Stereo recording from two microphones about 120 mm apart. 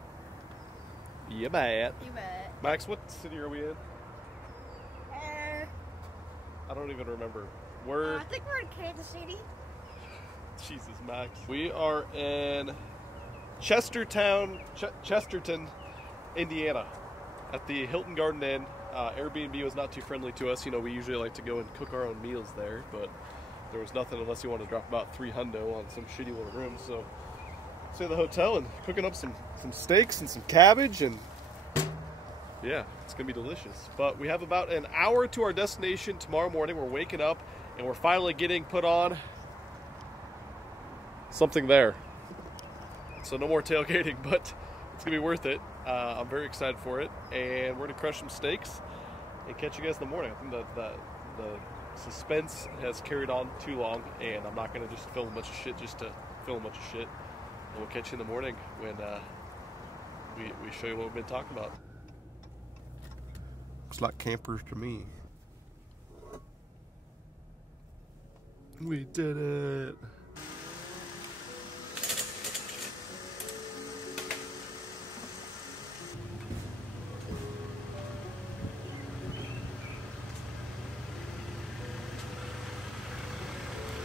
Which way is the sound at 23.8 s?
5° left (ahead or behind).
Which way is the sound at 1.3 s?
Centre (ahead or behind).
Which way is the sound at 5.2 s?
15° right (ahead or behind).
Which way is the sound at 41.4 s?
5° right (ahead or behind).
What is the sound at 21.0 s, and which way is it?
Speech, centre (ahead or behind).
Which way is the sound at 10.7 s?
5° right (ahead or behind).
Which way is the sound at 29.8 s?
30° right (ahead or behind).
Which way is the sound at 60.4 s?
Centre (ahead or behind).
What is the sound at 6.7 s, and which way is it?
Speech, centre (ahead or behind).